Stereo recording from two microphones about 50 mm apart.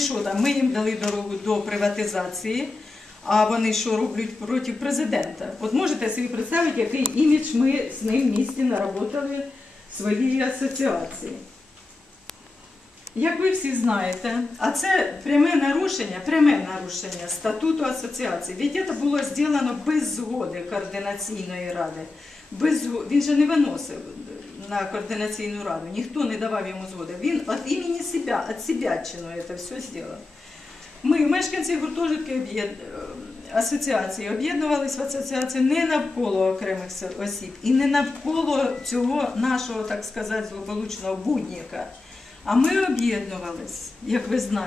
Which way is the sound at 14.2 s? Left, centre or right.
Centre.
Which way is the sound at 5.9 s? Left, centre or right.
Centre.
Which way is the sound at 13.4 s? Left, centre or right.
Right.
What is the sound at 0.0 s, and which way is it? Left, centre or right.
A woman's voice, centre.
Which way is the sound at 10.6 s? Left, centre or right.
Centre.